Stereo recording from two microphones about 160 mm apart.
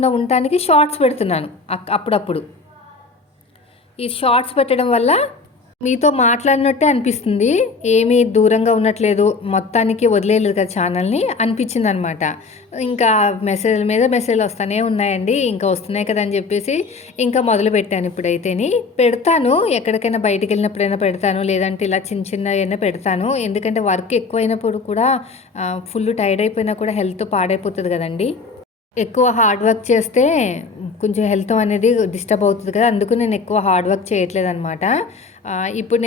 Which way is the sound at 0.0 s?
35° left (ahead or behind).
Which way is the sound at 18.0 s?
45° left (ahead or behind).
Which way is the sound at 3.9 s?
35° left (ahead or behind).